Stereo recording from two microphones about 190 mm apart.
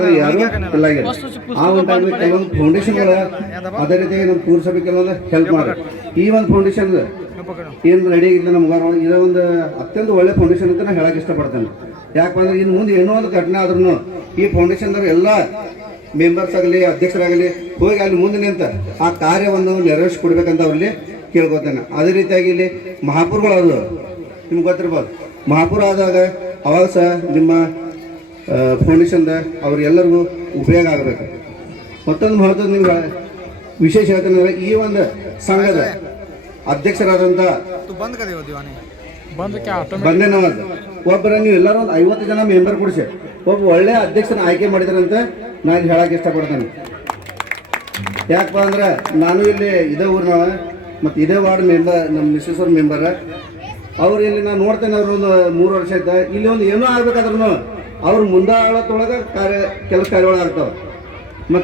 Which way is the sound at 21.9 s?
60° right (ahead or behind).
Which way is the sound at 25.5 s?
55° right (ahead or behind).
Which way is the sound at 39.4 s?
Centre (ahead or behind).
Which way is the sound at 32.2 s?
60° right (ahead or behind).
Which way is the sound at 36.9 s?
55° right (ahead or behind).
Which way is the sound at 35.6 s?
25° right (ahead or behind).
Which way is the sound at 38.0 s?
30° right (ahead or behind).